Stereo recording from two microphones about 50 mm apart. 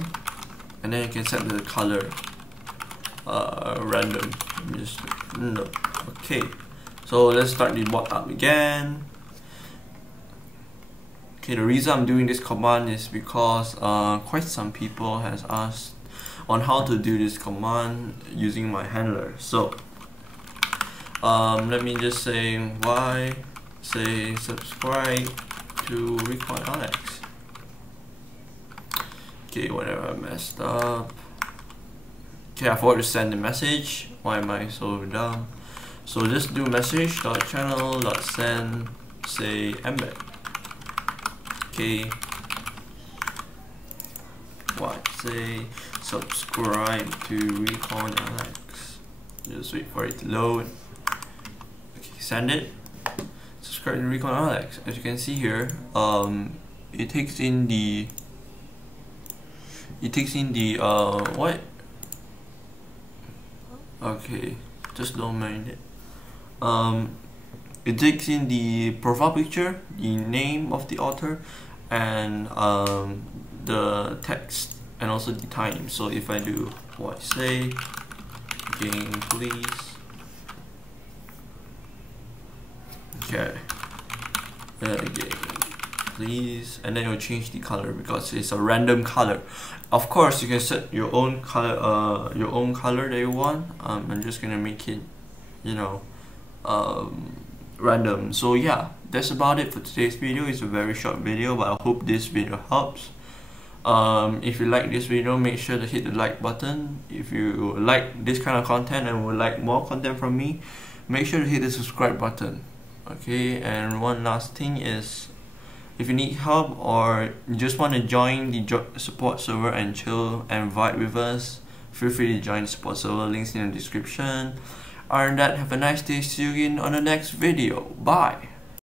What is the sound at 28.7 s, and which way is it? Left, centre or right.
Computer keyboard, centre.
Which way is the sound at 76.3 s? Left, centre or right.
Centre.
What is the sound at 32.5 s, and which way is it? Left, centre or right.
Mantra, centre.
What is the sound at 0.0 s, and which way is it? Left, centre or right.
Typing, centre.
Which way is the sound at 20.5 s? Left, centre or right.
Centre.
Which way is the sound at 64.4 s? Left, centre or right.
Centre.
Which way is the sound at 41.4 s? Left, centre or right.
Centre.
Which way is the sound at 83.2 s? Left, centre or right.
Centre.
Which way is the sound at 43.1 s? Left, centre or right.
Centre.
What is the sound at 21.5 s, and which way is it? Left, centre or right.
Mantra, centre.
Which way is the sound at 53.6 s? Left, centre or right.
Centre.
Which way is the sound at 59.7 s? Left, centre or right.
Centre.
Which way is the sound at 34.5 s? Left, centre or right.
Centre.